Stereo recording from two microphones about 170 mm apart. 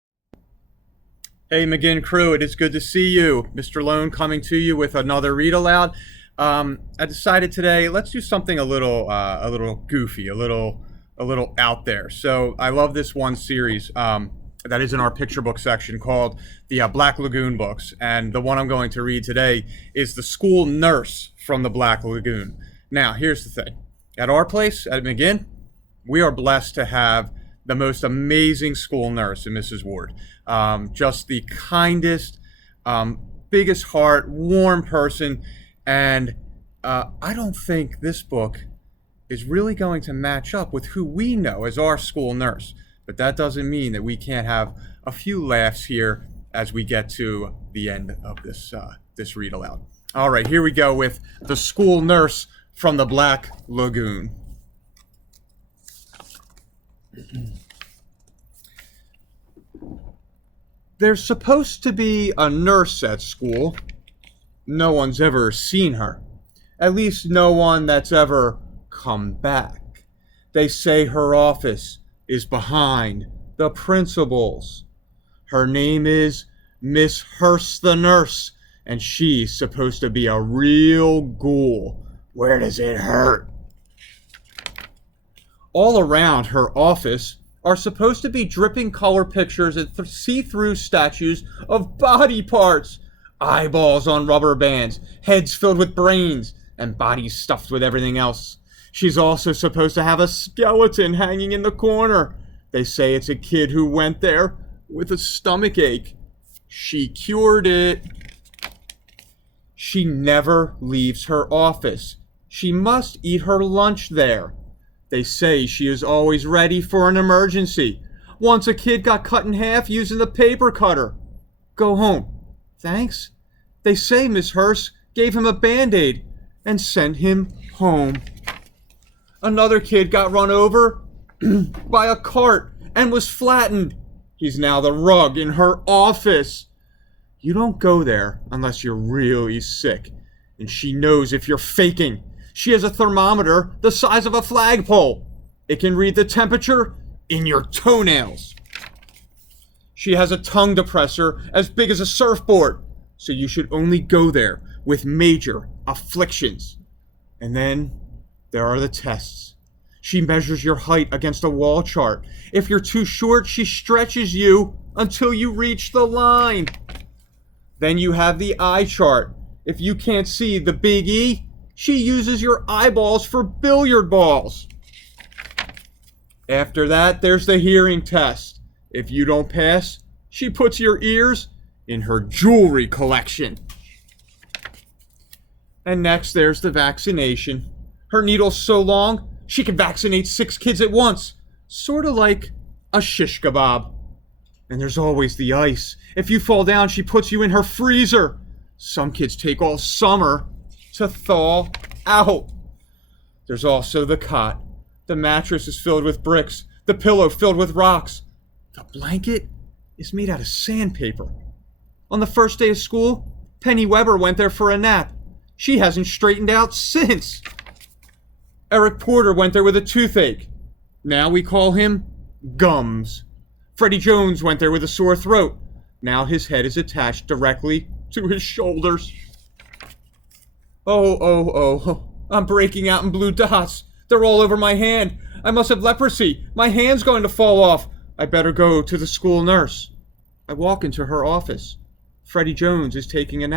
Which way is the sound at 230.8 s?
20° right (ahead or behind).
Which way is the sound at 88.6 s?
25° right (ahead or behind).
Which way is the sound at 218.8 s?
25° right (ahead or behind).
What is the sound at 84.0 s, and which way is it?
Computer keyboard, 5° right (ahead or behind).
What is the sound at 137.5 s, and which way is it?
A man's voice, 25° right (ahead or behind).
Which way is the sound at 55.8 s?
5° right (ahead or behind).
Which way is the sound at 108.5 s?
15° right (ahead or behind).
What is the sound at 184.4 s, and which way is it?
Typing, 5° right (ahead or behind).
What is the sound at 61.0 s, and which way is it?
Speech, 25° right (ahead or behind).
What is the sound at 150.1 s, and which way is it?
A man's voice, 25° right (ahead or behind).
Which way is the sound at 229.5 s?
5° right (ahead or behind).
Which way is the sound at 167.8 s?
25° right (ahead or behind).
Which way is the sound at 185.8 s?
20° right (ahead or behind).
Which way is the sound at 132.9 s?
25° right (ahead or behind).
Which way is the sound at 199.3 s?
30° right (ahead or behind).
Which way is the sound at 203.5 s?
25° right (ahead or behind).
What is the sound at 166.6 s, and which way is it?
Power windows, 15° right (ahead or behind).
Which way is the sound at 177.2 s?
25° right (ahead or behind).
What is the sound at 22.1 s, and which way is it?
A man's voice, 15° right (ahead or behind).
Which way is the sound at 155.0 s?
25° right (ahead or behind).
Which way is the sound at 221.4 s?
30° right (ahead or behind).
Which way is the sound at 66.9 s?
25° right (ahead or behind).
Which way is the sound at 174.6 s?
Centre (ahead or behind).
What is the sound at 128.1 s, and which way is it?
Vehicle, 5° right (ahead or behind).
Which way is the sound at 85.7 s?
25° right (ahead or behind).